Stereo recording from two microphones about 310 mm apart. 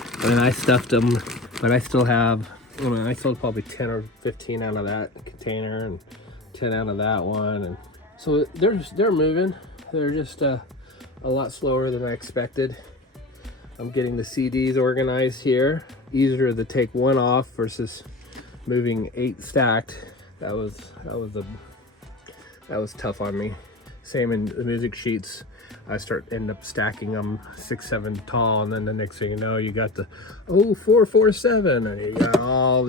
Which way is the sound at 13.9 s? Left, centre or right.
Centre.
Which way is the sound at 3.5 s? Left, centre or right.
Centre.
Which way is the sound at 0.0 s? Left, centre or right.
Centre.